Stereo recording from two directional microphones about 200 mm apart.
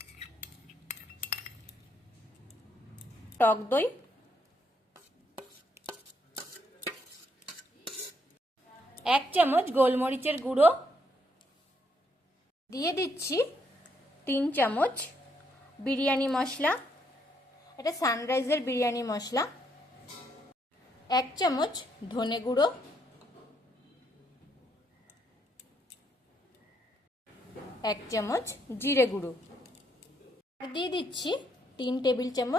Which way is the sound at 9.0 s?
10° right (ahead or behind).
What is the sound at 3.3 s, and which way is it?
Speech, 10° left (ahead or behind).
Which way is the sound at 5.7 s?
15° right (ahead or behind).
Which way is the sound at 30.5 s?
25° left (ahead or behind).